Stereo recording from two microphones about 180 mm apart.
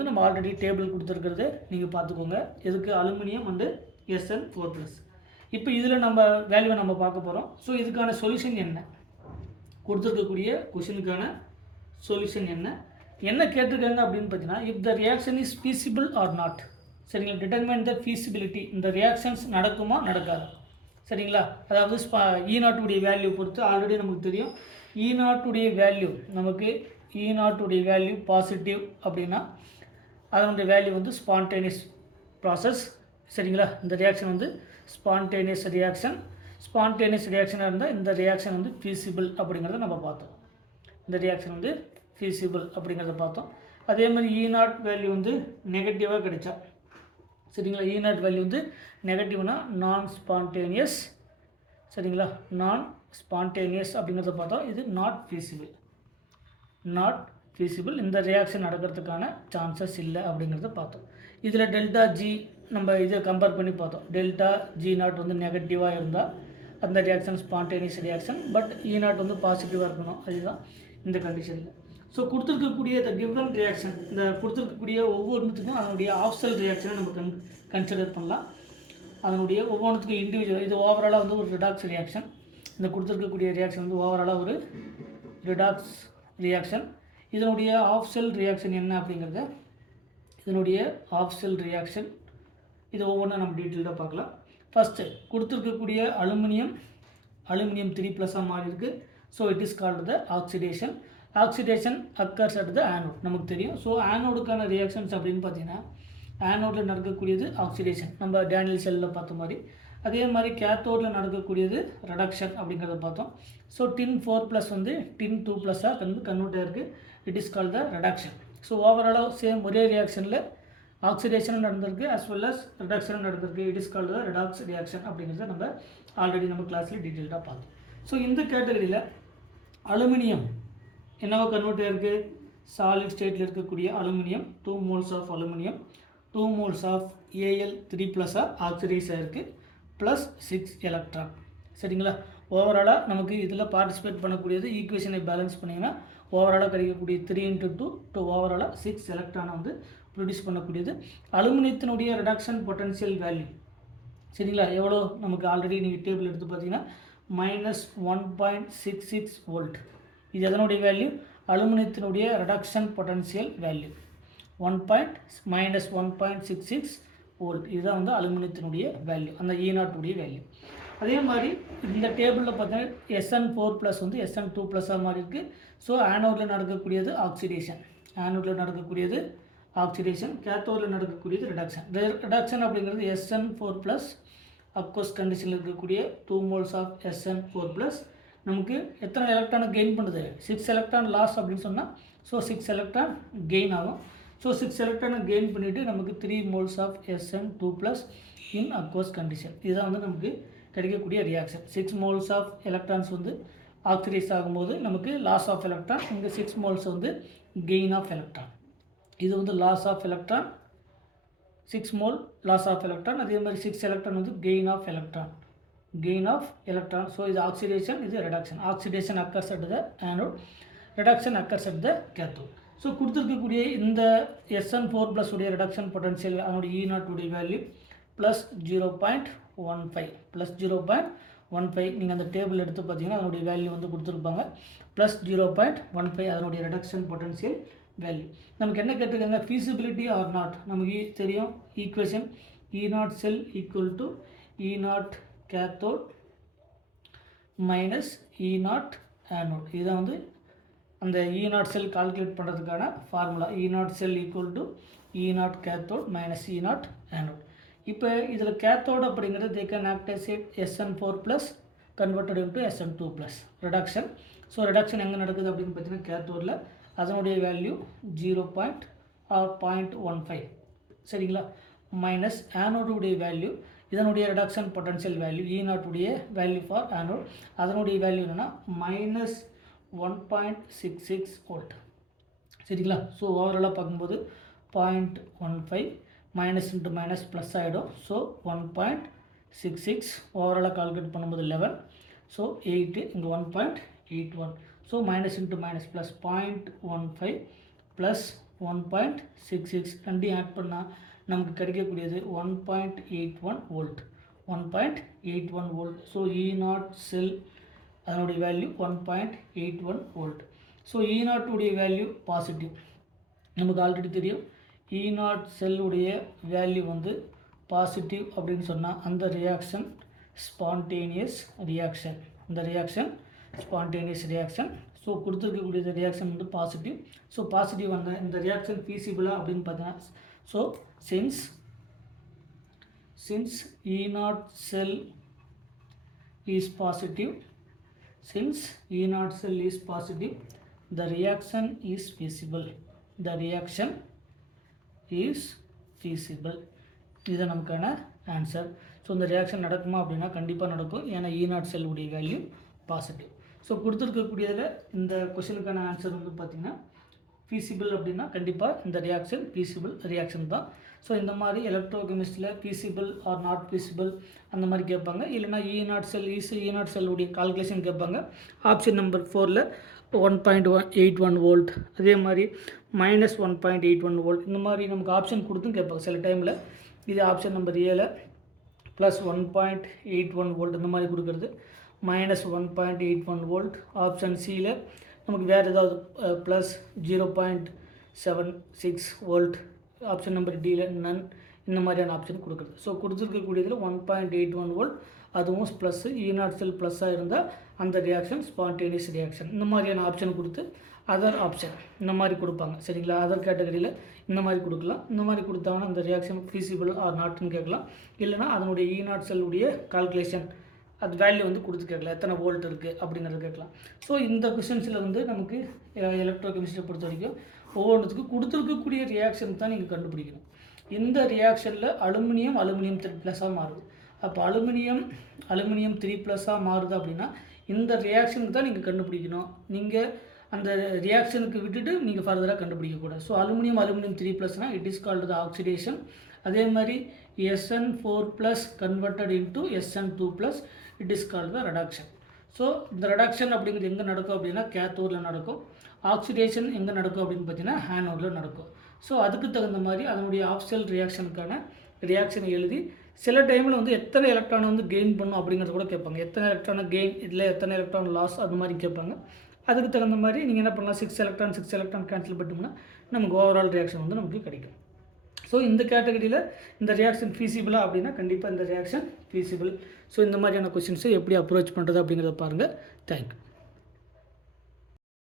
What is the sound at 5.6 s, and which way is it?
Speech, 55° right (ahead or behind).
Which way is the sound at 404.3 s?
45° right (ahead or behind).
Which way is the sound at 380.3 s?
45° right (ahead or behind).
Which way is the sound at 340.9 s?
45° right (ahead or behind).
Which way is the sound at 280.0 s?
50° right (ahead or behind).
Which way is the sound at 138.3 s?
30° right (ahead or behind).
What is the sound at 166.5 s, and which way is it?
Speech, 50° right (ahead or behind).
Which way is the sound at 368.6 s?
55° right (ahead or behind).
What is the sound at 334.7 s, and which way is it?
Speech, 55° right (ahead or behind).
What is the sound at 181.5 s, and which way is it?
Speech, 50° right (ahead or behind).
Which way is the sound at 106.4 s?
50° right (ahead or behind).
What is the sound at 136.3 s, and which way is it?
Speech, 45° right (ahead or behind).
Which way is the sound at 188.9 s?
50° right (ahead or behind).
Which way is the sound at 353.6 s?
50° right (ahead or behind).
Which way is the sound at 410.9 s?
55° right (ahead or behind).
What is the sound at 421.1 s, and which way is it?
A man's voice, 55° right (ahead or behind).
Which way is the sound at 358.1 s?
50° right (ahead or behind).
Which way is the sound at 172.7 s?
50° right (ahead or behind).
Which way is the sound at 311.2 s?
40° right (ahead or behind).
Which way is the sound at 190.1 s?
50° right (ahead or behind).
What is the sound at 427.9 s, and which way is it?
Speech, 55° right (ahead or behind).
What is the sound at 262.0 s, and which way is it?
Speech, 45° right (ahead or behind).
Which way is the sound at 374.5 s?
40° right (ahead or behind).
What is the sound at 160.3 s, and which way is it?
Speech, 45° right (ahead or behind).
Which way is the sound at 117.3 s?
50° right (ahead or behind).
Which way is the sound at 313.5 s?
45° right (ahead or behind).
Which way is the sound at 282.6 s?
45° right (ahead or behind).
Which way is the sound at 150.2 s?
50° right (ahead or behind).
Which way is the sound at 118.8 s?
55° right (ahead or behind).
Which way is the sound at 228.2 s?
45° right (ahead or behind).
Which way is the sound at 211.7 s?
50° right (ahead or behind).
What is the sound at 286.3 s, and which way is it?
Speech, 45° right (ahead or behind).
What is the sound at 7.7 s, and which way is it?
Speech, 55° right (ahead or behind).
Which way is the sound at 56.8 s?
50° right (ahead or behind).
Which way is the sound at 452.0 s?
45° right (ahead or behind).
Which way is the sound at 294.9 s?
50° right (ahead or behind).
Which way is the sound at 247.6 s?
50° right (ahead or behind).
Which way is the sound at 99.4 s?
50° right (ahead or behind).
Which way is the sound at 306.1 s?
60° right (ahead or behind).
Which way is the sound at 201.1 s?
50° right (ahead or behind).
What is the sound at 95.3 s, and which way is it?
Speech, 50° right (ahead or behind).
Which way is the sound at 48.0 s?
50° right (ahead or behind).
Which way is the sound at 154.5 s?
45° right (ahead or behind).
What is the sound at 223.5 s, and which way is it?
Speech, 55° right (ahead or behind).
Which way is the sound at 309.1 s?
40° right (ahead or behind).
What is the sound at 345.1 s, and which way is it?
Speech, 45° right (ahead or behind).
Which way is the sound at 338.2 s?
45° right (ahead or behind).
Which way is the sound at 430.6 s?
55° right (ahead or behind).